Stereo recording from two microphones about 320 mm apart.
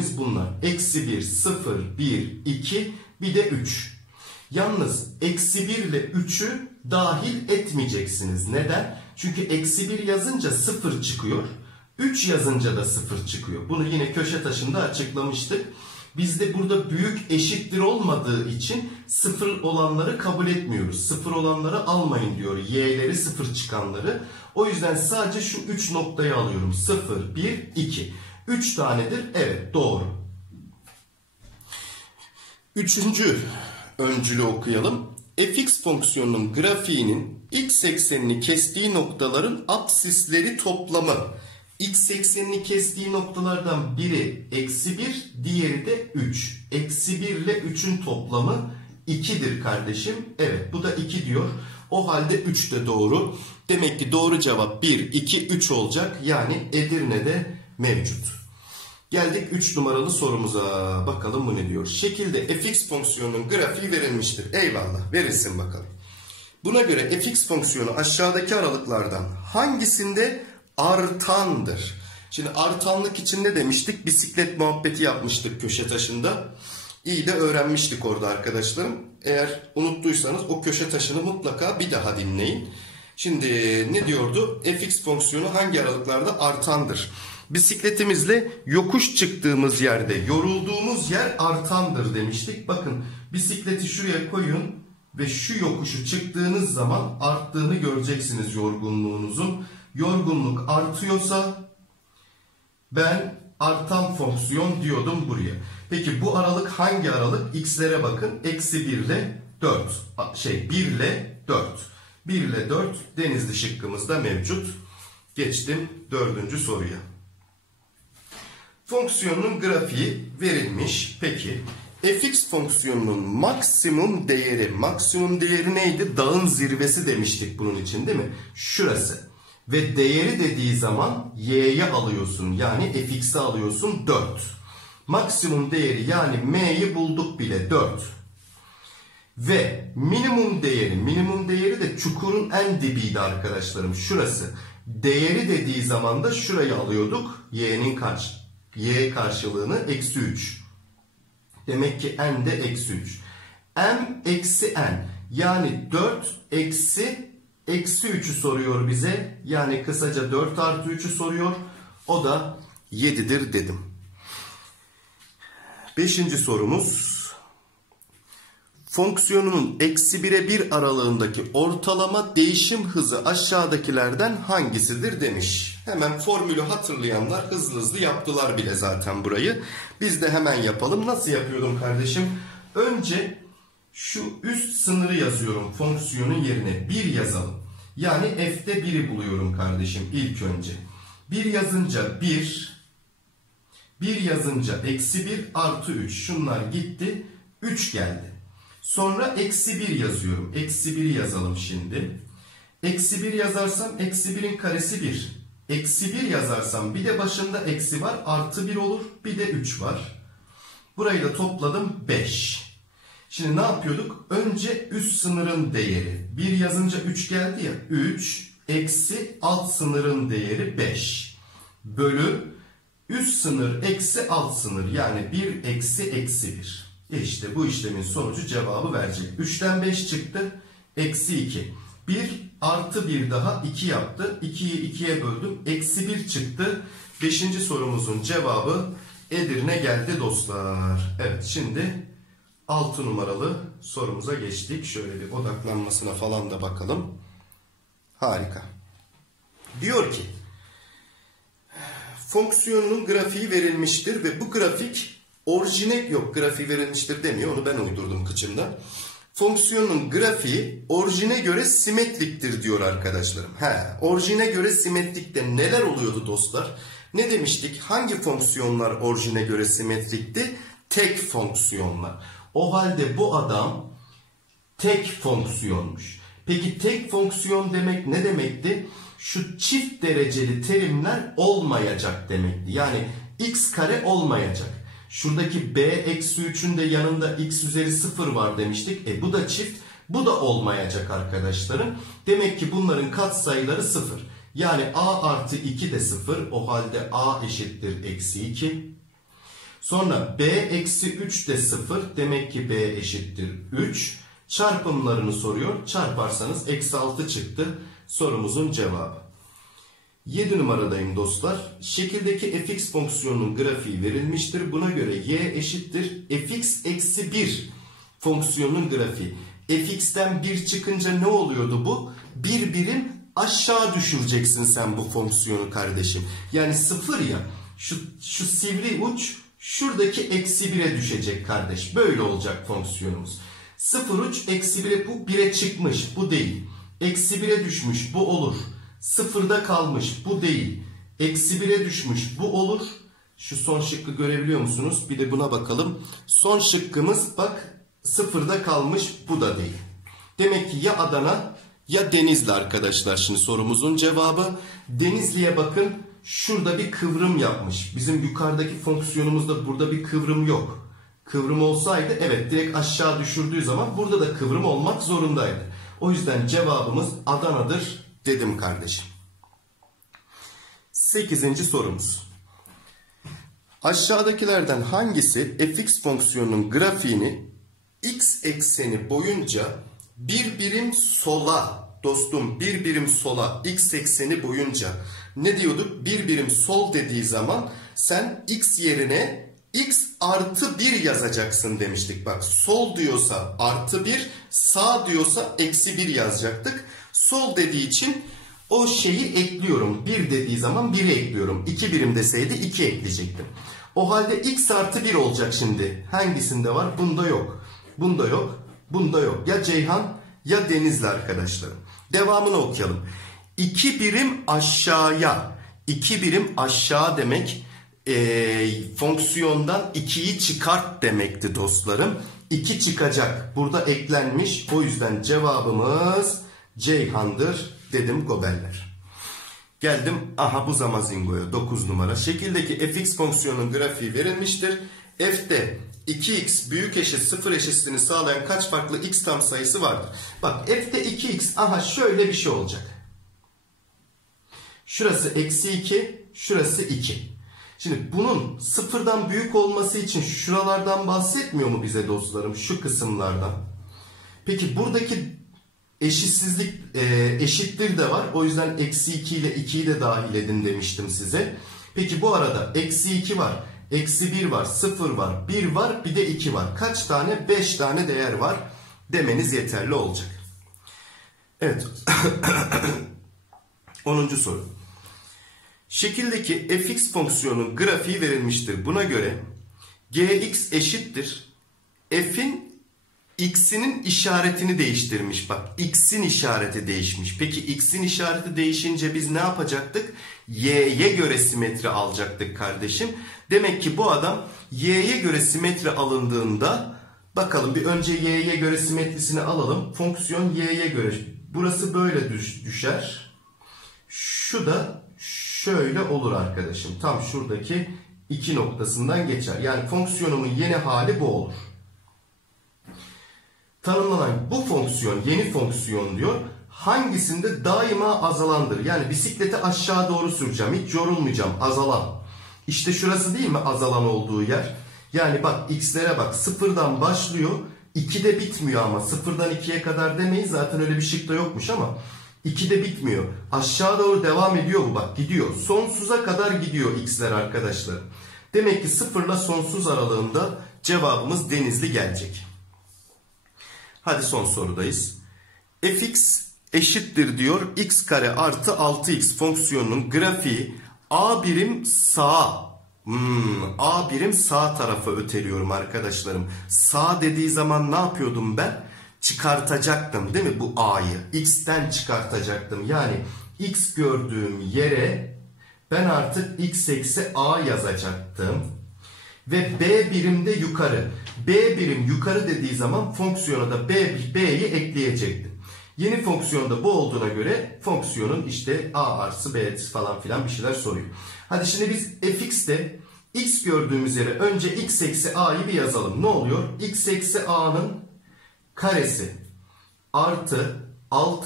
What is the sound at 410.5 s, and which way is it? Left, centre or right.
Speech, centre.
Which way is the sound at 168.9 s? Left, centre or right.
Centre.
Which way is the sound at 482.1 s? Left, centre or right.
Centre.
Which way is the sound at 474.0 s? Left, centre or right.
Centre.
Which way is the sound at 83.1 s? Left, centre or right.
Centre.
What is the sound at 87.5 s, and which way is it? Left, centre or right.
A man's voice, centre.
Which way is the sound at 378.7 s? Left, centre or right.
Centre.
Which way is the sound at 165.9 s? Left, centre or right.
Centre.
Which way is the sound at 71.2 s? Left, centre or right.
Centre.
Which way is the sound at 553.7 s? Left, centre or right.
Centre.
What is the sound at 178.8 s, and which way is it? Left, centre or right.
Speech, centre.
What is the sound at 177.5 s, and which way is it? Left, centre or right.
Speech, centre.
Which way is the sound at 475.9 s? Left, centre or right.
Centre.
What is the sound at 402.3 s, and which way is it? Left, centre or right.
Speech, centre.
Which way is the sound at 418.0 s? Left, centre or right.
Centre.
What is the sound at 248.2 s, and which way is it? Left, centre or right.
Speech, centre.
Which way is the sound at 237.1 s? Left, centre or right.
Centre.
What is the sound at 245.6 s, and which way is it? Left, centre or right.
Speech, centre.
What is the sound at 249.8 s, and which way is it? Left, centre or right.
Speech, centre.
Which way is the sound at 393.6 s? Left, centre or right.
Centre.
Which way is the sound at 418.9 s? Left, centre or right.
Centre.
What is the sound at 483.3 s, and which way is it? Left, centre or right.
A man's voice, centre.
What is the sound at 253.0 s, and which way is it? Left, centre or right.
Speech, centre.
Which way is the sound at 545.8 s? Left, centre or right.
Centre.